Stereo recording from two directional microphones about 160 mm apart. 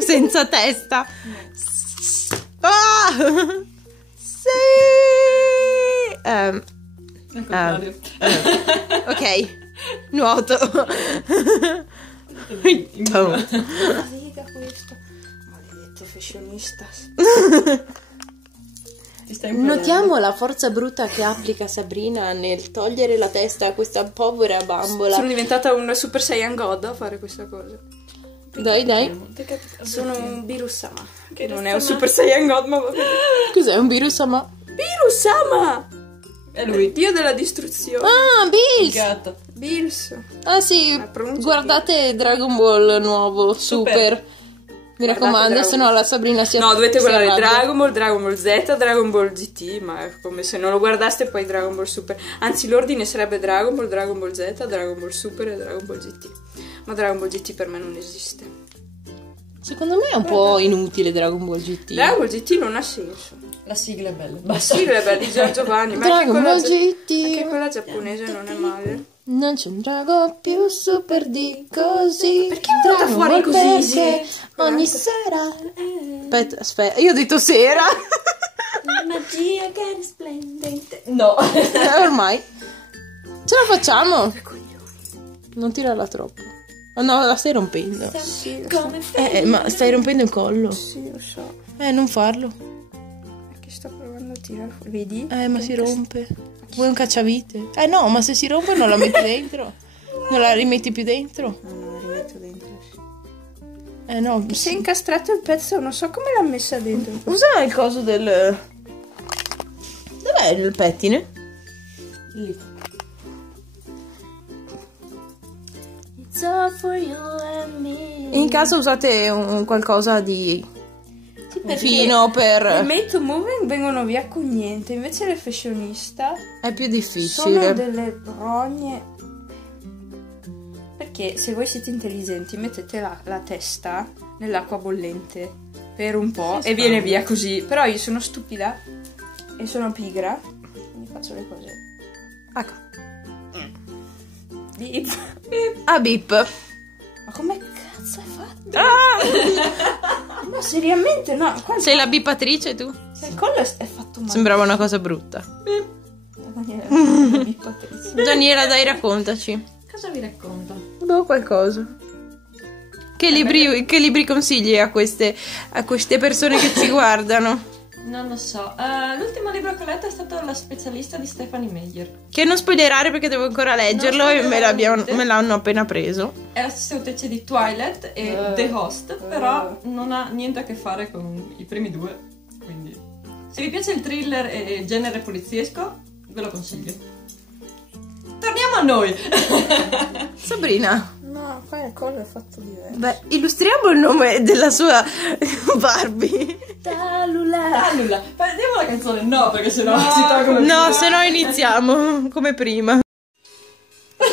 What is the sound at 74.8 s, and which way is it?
Female singing, 30° right (ahead or behind).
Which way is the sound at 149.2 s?
40° left (ahead or behind).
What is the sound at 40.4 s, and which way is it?
Speech, 30° right (ahead or behind).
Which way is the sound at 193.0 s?
20° right (ahead or behind).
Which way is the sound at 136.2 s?
Centre (ahead or behind).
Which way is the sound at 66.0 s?
30° right (ahead or behind).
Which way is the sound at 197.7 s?
40° left (ahead or behind).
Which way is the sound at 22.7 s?
45° right (ahead or behind).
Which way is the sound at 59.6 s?
35° right (ahead or behind).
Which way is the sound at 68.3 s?
Centre (ahead or behind).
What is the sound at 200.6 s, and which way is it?
A woman's voice, centre (ahead or behind).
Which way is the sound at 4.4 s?
Centre (ahead or behind).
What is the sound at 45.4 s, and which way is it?
A woman's voice, 30° right (ahead or behind).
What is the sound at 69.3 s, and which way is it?
Female singing, 30° right (ahead or behind).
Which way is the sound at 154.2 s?
Centre (ahead or behind).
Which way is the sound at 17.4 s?
10° right (ahead or behind).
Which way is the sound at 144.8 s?
10° right (ahead or behind).